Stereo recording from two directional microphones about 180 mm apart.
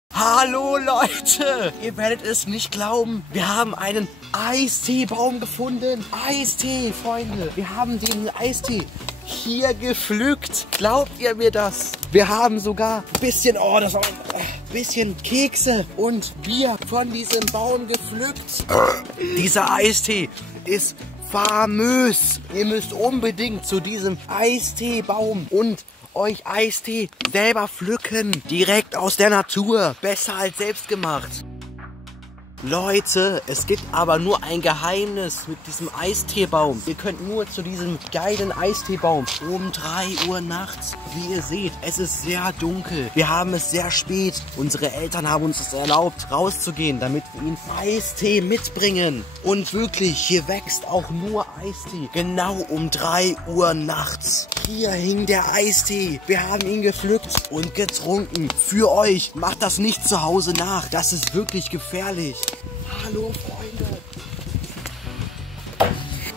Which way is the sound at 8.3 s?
25° right (ahead or behind).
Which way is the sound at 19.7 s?
Centre (ahead or behind).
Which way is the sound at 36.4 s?
5° left (ahead or behind).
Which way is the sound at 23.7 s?
25° right (ahead or behind).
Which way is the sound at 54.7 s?
40° left (ahead or behind).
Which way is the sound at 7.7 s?
15° right (ahead or behind).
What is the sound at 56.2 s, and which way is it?
Speech, 45° left (ahead or behind).